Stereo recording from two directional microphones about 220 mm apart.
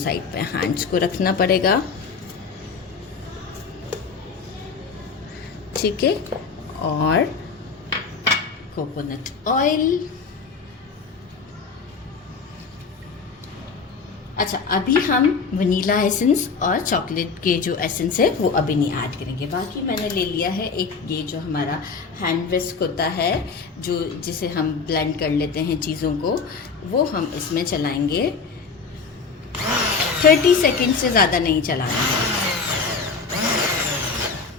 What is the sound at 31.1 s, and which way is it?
A woman's voice, 40° left (ahead or behind).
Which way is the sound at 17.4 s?
35° left (ahead or behind).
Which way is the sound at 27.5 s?
45° left (ahead or behind).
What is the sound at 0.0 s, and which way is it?
Speech, 45° left (ahead or behind).